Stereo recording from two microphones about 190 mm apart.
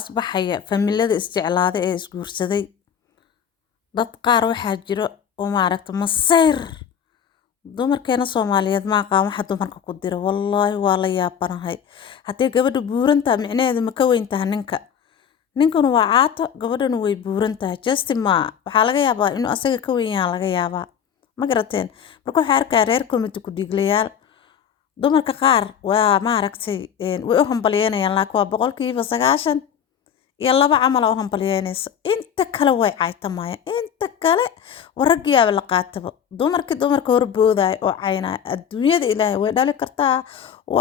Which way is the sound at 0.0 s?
25° left (ahead or behind).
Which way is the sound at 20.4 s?
25° left (ahead or behind).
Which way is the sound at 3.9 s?
25° left (ahead or behind).